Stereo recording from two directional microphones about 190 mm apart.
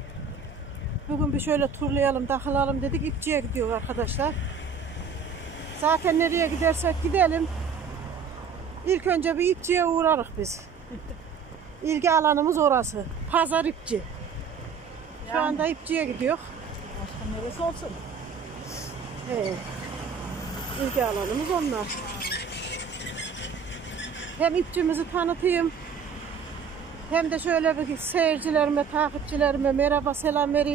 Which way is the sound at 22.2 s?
60° left (ahead or behind).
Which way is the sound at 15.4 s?
10° right (ahead or behind).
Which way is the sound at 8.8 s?
10° right (ahead or behind).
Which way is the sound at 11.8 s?
15° right (ahead or behind).